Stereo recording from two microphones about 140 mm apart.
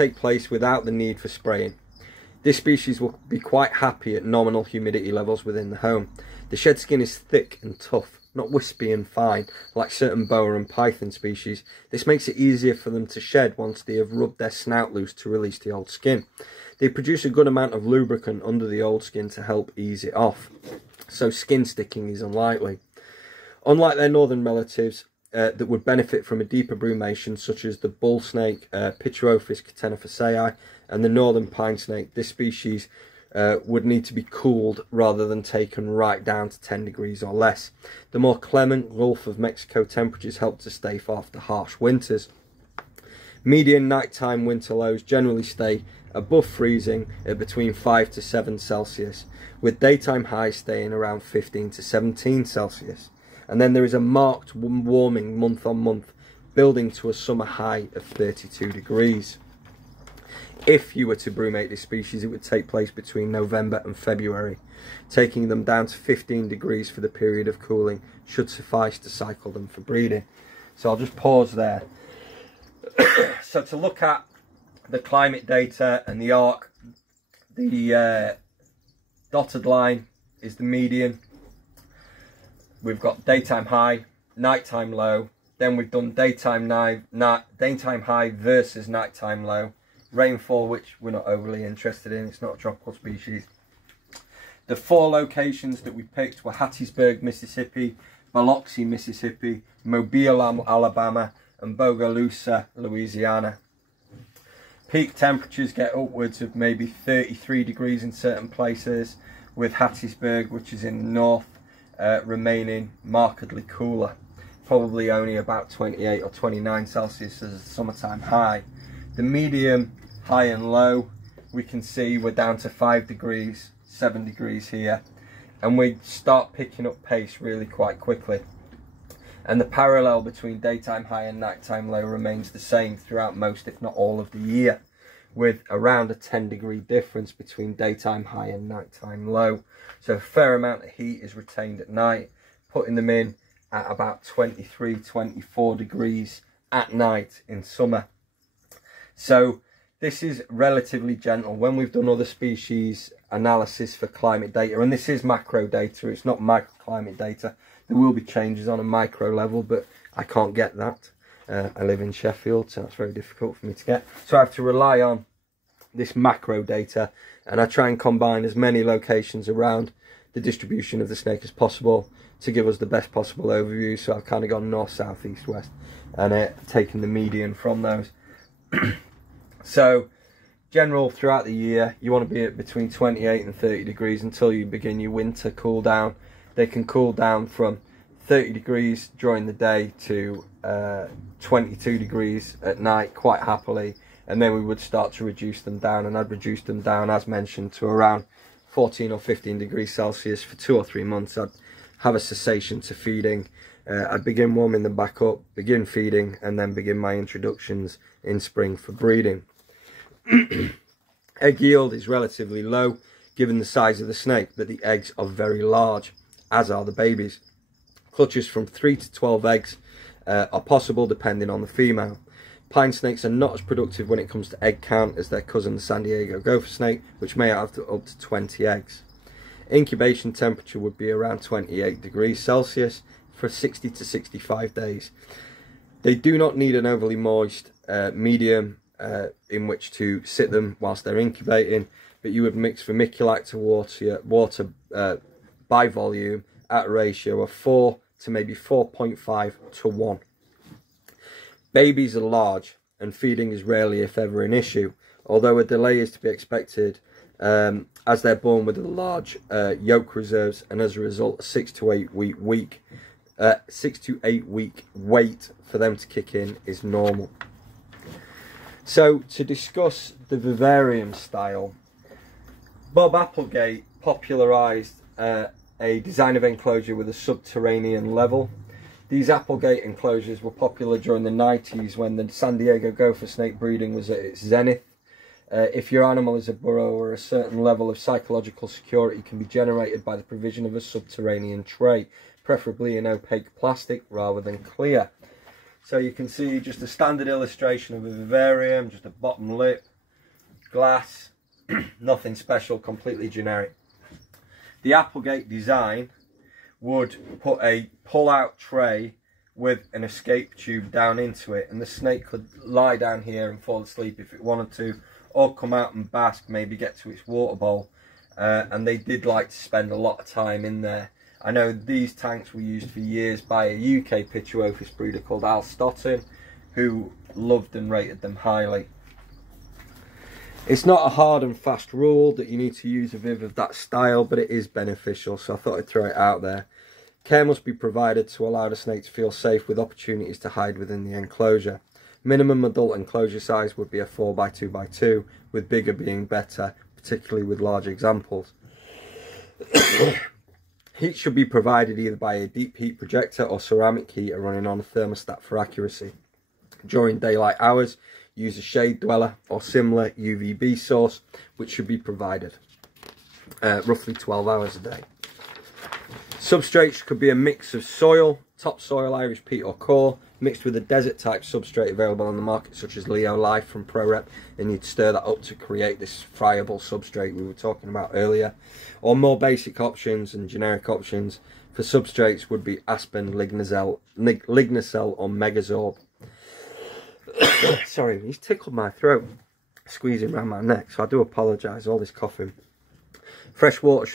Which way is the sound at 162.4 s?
5° left (ahead or behind).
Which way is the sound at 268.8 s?
30° left (ahead or behind).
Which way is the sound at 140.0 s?
25° right (ahead or behind).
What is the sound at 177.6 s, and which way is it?
Speech, 30° right (ahead or behind).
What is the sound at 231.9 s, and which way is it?
Speech, 35° left (ahead or behind).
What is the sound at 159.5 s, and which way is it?
Speech, 5° right (ahead or behind).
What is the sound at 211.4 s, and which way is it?
Speech, 20° left (ahead or behind).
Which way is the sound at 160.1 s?
5° left (ahead or behind).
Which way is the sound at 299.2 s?
45° right (ahead or behind).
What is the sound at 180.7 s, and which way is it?
Speech, 25° right (ahead or behind).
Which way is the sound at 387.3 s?
60° left (ahead or behind).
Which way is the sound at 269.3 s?
45° left (ahead or behind).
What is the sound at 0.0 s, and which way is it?
Speech, 30° left (ahead or behind).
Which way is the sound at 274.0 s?
55° right (ahead or behind).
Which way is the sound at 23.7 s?
30° left (ahead or behind).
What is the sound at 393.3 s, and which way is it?
Speech, 20° left (ahead or behind).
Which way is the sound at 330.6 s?
25° left (ahead or behind).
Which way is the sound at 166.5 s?
15° left (ahead or behind).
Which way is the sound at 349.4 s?
90° left.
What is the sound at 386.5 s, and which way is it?
Gasp, 30° left (ahead or behind).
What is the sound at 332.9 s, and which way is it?
Speech, 5° left (ahead or behind).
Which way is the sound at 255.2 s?
25° left (ahead or behind).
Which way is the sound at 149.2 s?
35° right (ahead or behind).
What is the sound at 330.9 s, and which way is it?
Speech, 45° left (ahead or behind).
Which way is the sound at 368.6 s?
30° left (ahead or behind).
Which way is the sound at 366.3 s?
30° left (ahead or behind).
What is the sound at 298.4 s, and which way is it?
Speech, 30° right (ahead or behind).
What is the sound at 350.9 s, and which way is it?
Speech, 35° left (ahead or behind).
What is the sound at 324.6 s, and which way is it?
Speech, 55° right (ahead or behind).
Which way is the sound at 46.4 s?
35° left (ahead or behind).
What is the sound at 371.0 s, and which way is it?
Speech, 60° left (ahead or behind).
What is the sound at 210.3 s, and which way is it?
Throat clearing, 55° left (ahead or behind).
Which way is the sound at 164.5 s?
20° right (ahead or behind).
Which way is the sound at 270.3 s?
30° left (ahead or behind).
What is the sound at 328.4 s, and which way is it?
Speech, 60° right (ahead or behind).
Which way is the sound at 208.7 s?
30° left (ahead or behind).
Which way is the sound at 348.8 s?
50° left (ahead or behind).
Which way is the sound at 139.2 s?
20° right (ahead or behind).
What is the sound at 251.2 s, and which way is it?
Speech, 35° left (ahead or behind).